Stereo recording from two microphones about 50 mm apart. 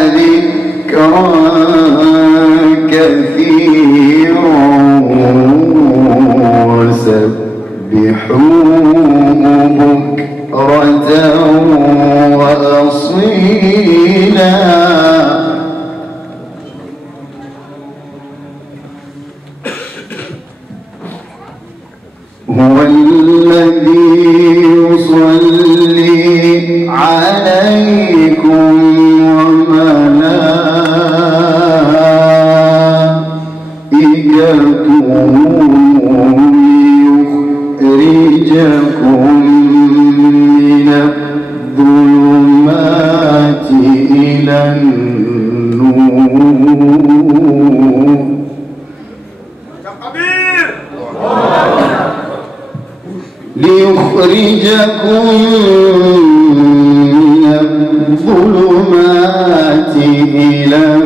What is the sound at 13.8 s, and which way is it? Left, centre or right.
Carnatic music, left.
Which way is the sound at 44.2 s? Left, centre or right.
Right.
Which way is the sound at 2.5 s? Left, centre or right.
Left.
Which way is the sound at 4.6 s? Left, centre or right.
Centre.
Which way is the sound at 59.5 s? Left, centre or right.
Right.